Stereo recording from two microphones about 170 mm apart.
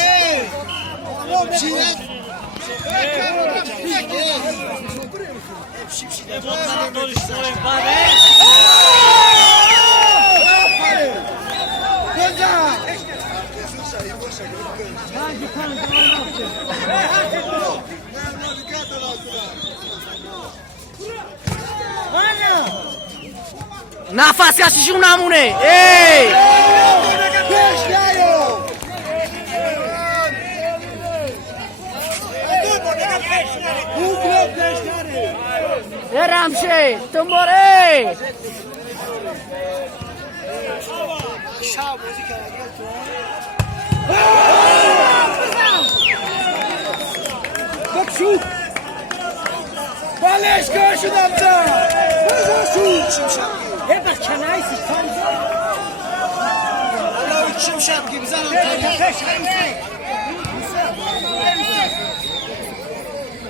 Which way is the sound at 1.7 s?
50° right (ahead or behind).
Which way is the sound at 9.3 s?
90° right.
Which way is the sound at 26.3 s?
75° right (ahead or behind).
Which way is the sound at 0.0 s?
55° right (ahead or behind).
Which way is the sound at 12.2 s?
90° right.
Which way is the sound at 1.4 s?
60° right (ahead or behind).